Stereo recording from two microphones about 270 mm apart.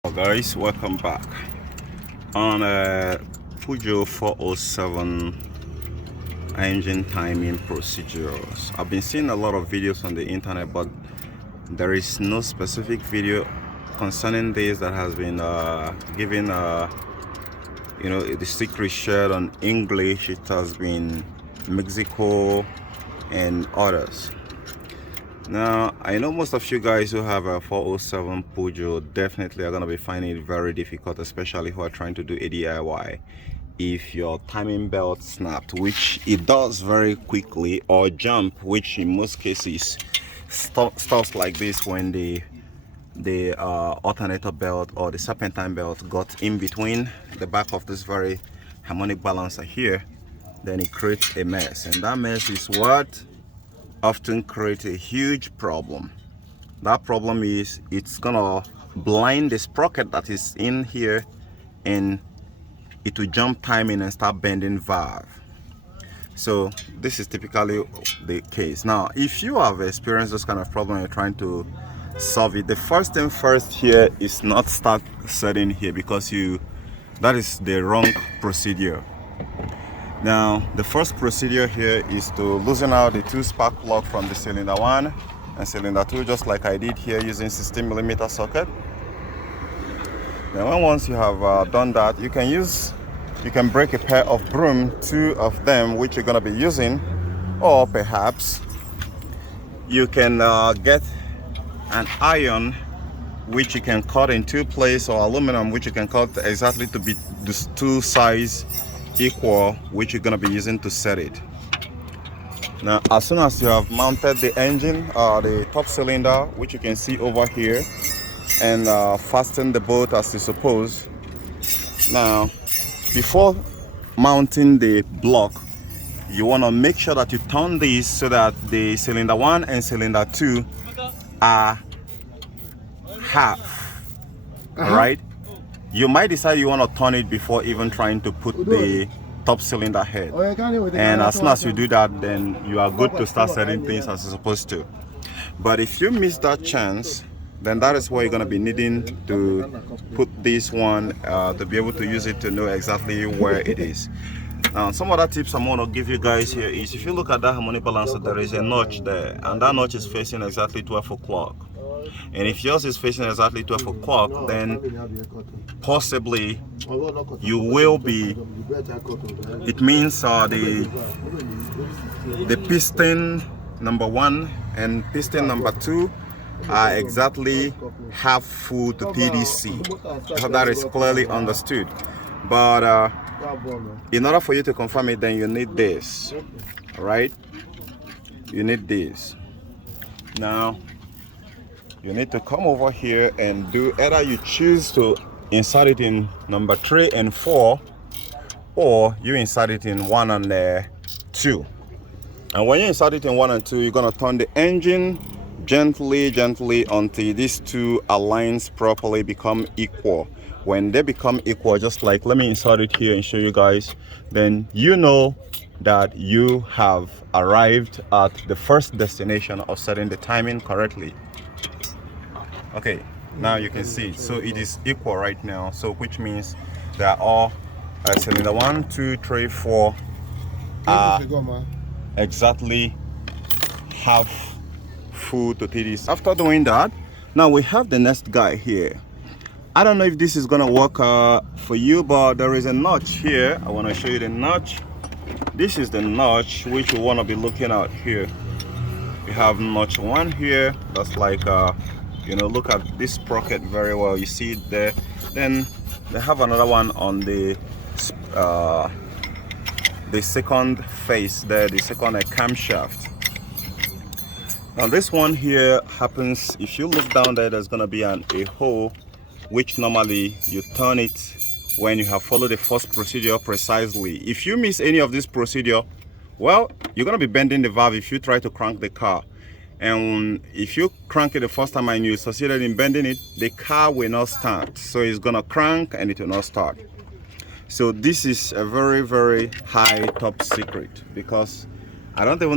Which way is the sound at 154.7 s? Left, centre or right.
Centre.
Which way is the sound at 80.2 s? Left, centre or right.
Centre.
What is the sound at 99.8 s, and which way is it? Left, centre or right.
Speech, centre.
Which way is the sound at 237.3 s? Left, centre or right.
Centre.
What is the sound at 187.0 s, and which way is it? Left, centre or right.
Speech, centre.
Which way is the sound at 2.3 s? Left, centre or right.
Centre.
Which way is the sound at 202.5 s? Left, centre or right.
Centre.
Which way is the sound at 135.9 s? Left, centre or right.
Centre.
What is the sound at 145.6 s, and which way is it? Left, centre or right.
Speech, centre.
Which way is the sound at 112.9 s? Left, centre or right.
Centre.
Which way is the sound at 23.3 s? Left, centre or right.
Centre.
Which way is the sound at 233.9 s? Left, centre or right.
Right.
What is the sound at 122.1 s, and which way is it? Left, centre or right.
Speech, right.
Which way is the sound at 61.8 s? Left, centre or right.
Centre.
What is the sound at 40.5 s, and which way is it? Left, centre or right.
Speech, centre.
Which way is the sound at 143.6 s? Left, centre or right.
Centre.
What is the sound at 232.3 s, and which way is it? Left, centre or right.
Speech, right.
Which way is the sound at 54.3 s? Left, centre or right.
Centre.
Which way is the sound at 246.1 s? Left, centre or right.
Right.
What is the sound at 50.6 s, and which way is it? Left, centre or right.
Speech, centre.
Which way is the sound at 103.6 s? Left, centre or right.
Centre.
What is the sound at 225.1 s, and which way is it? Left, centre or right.
Speech, centre.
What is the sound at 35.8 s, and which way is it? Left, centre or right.
Speech, right.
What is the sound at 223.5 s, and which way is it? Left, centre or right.
Speech, centre.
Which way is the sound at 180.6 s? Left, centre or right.
Centre.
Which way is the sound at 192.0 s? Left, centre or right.
Right.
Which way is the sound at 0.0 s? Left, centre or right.
Centre.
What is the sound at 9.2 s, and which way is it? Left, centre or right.
Speech, centre.